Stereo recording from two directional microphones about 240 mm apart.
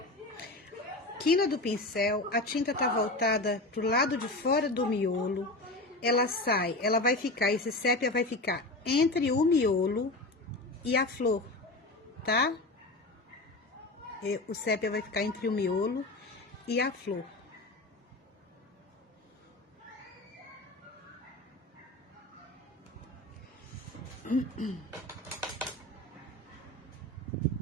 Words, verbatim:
Quina do pincel, a tinta tá voltada pro lado de fora do miolo. Ela sai, ela vai ficar, esse sépia vai ficar entre o miolo e a flor, tá? E o sépia vai ficar entre o miolo e a flor.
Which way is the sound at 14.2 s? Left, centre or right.
Left.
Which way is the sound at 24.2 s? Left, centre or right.
Left.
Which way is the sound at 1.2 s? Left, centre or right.
Left.